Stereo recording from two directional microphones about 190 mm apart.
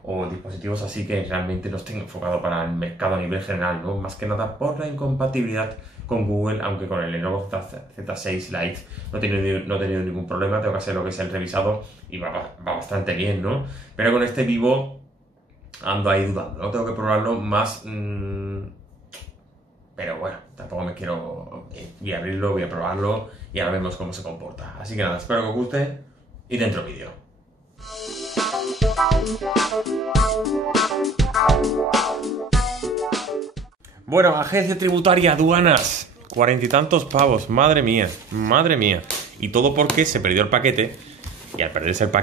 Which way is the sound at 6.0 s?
5° right (ahead or behind).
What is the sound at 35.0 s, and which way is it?
Speech, 30° right (ahead or behind).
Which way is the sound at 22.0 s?
5° right (ahead or behind).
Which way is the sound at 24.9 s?
5° right (ahead or behind).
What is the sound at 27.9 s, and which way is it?
Music, centre (ahead or behind).